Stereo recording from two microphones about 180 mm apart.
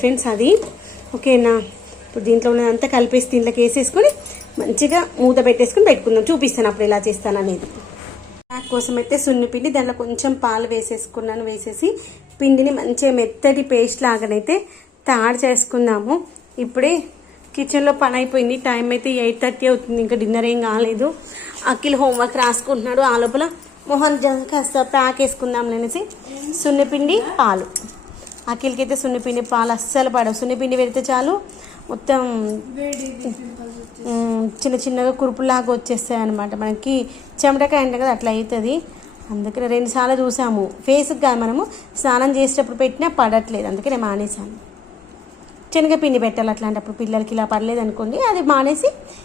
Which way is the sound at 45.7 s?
5° right (ahead or behind).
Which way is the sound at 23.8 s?
15° left (ahead or behind).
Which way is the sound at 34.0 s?
5° right (ahead or behind).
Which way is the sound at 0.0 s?
10° left (ahead or behind).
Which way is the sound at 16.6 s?
5° left (ahead or behind).